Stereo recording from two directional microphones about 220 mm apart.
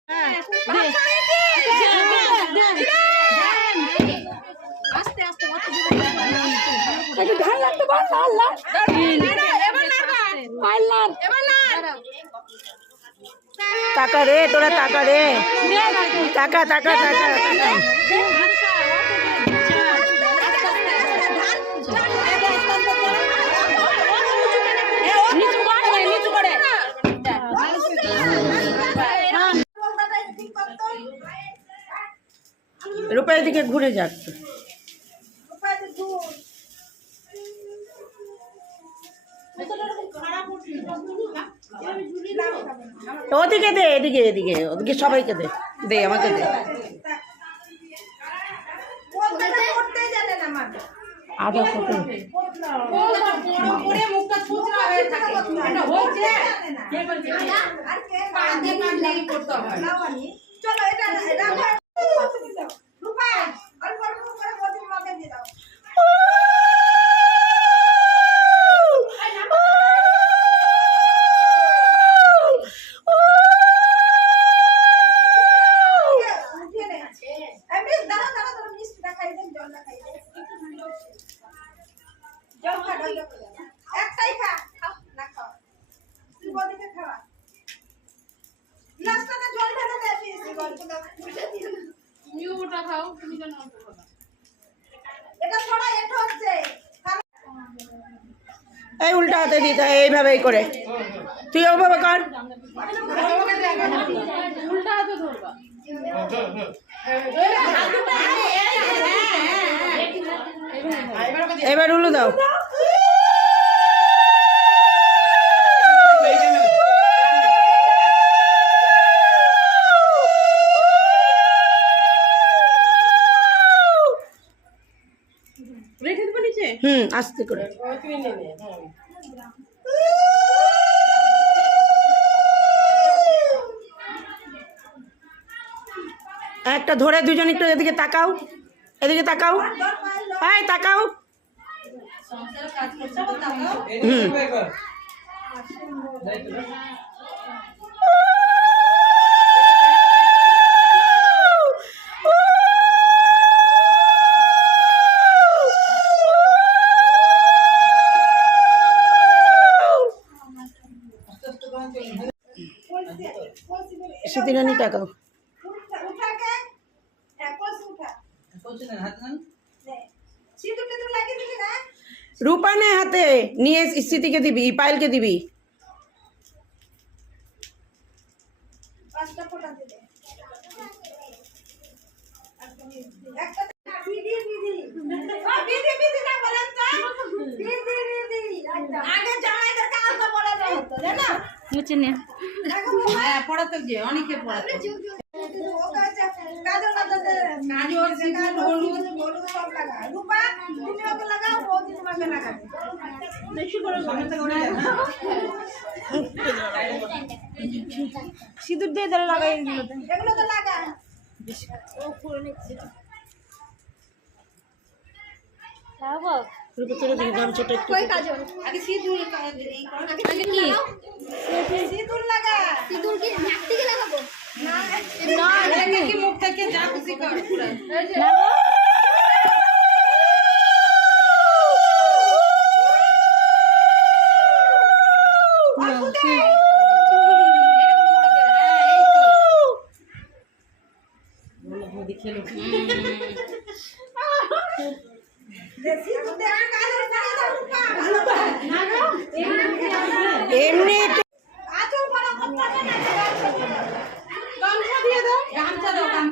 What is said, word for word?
আস্তে আস্তে একটু ঢাল লাগতে পার লাল লাল এবার না পাইল না এবার না টাকা রে তোরা টাকা রে টাকা টাকা টাকা টাকা রূপার দিকে ঘুরে যাচ্ছে ওদিকে দে এদিকে এদিকে ওদিকে সবাইকে দে দে আমাকে দে আধা ফটো করে মুখটা ছুঁচড়া হয়ে থাকে এটা হচ্ছে কে বলছে আর কে পাঁচে পাঁচ লাগি করতে হয় চলো এটা রাখো রূপা অল্প অল্প করে বদির মাথায় দিয়ে দাও একটাই খা না খাও তুই বদিকে খাওয়া গ্লাসটাতে জল ঢেলে দে তুই গল্পটা বুঝে দিও না নিউ ওটা খাও তুমি কেন অল্প খাবা এটা ছড়া এট হচ্ছে এই উল্টা হাতে দিতে এইভাবেই করে তুই ওভাবে কর উল্টা হাতে ধরবা এবার উলু দাও হুম আস্তে করে একটা ধরে দুজন একটু এদিকে তাকাও এদিকে তাকাও এই তাকাও হুম সিদ্ধিরানী তাকাও रूपा ने हाथे निये स्थिति के दिबी पायल के दिबी मुझे नहीं पढ़ाते जे অনেকে পড়াতে কাজল নাতে কাজল সিঁদুর হলুদ হলুদ সব লাগা রূপা তুমি ওকে লাগাও বৌদি তোমাকে লাগাবে বেশি করে গলাতে করে না সিঁদুর দিয়ে দল লাগাই এগুলোতে এগুলো তো লাগা ও করে নিচ্ছে লাগাবো রূপা তোর দিকে গামছাটা একটু কই কাজল আগে সিঁদুর আগে কি সিঁদুর লাগা সিঁদুর কি নাক থেকে লাগাবো না না এটা কি মুখ থেকে যা খুশি কর পুরো লাগো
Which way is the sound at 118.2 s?
10° right (ahead or behind).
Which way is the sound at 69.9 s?
20° right (ahead or behind).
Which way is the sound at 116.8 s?
5° right (ahead or behind).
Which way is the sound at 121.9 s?
15° right (ahead or behind).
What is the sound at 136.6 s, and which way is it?
Speech, 10° right (ahead or behind).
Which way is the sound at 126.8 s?
10° right (ahead or behind).